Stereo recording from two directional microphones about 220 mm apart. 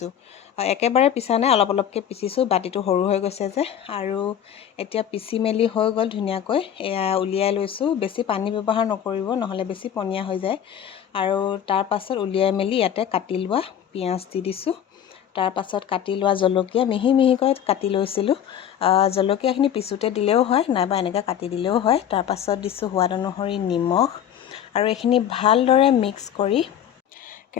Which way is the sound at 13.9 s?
25° left (ahead or behind).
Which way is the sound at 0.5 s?
30° left (ahead or behind).